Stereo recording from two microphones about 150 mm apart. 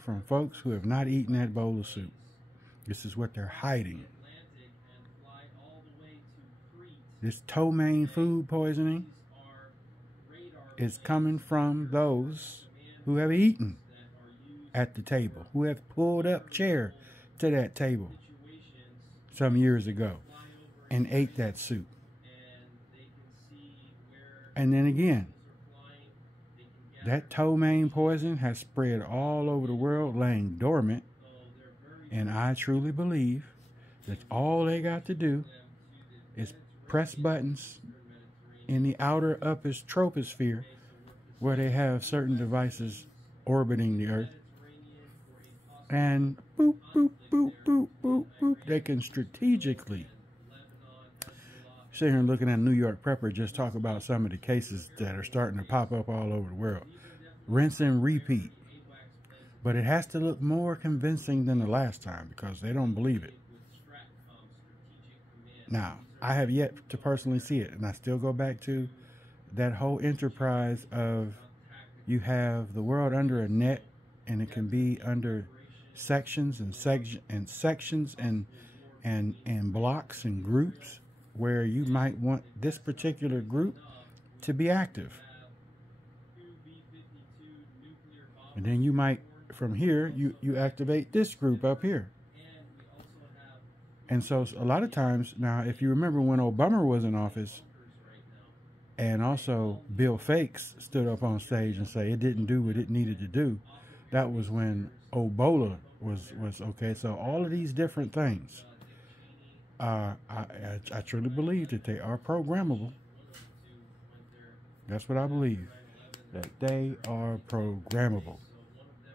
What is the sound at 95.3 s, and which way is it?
Speech, 15° right (ahead or behind).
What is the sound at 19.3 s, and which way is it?
Speech, 15° right (ahead or behind).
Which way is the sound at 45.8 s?
15° right (ahead or behind).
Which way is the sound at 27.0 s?
15° right (ahead or behind).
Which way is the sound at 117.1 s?
15° right (ahead or behind).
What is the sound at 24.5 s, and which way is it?
Speech, 15° right (ahead or behind).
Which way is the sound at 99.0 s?
15° right (ahead or behind).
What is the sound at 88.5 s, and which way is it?
Speech, 15° right (ahead or behind).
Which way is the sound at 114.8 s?
15° right (ahead or behind).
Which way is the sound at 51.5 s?
15° right (ahead or behind).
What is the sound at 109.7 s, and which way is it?
Speech, 15° right (ahead or behind).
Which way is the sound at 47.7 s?
15° right (ahead or behind).